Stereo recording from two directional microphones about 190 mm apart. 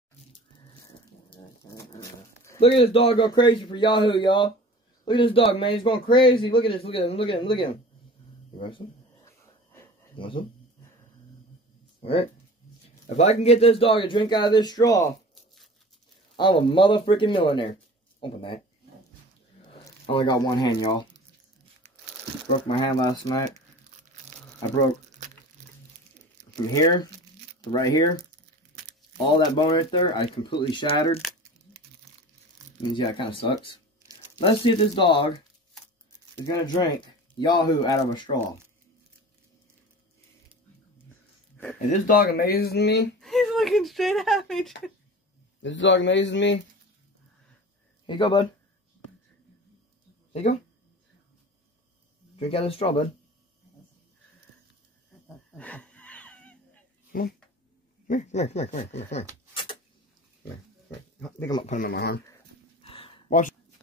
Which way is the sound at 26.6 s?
20° left (ahead or behind).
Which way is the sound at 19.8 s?
25° left (ahead or behind).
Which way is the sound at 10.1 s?
25° left (ahead or behind).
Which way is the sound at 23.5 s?
35° right (ahead or behind).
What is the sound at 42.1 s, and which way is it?
Speech, 50° left (ahead or behind).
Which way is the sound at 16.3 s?
25° left (ahead or behind).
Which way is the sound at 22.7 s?
25° left (ahead or behind).